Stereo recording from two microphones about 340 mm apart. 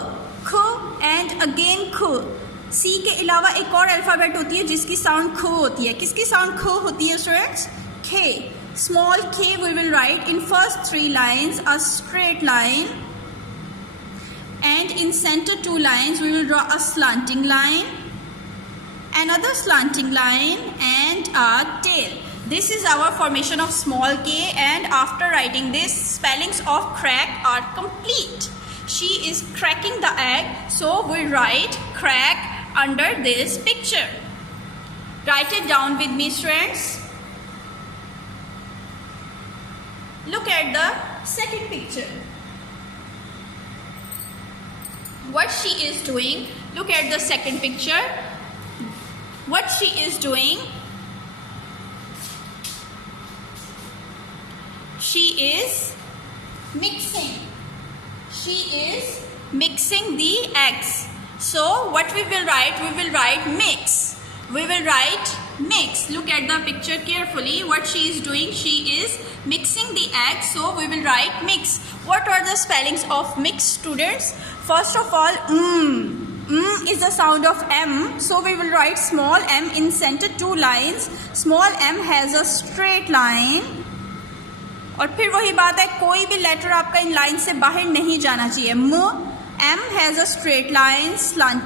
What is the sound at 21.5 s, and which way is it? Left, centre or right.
A woman's voice, centre.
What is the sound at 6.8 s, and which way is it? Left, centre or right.
A woman's voice, centre.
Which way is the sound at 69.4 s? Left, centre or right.
Centre.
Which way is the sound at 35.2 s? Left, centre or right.
Centre.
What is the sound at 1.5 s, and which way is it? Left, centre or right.
A woman's voice, centre.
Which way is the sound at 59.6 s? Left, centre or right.
Centre.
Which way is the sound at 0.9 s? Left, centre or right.
Centre.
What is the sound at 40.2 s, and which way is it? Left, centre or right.
A woman's voice, centre.